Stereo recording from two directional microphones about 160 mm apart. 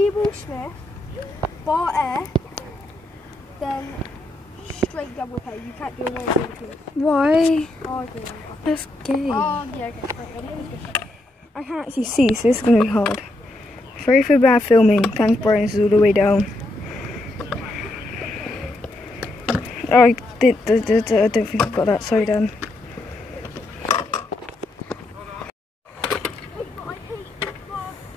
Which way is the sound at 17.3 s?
5° left (ahead or behind).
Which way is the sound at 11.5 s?
5° right (ahead or behind).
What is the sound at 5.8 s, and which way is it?
Speech, 10° left (ahead or behind).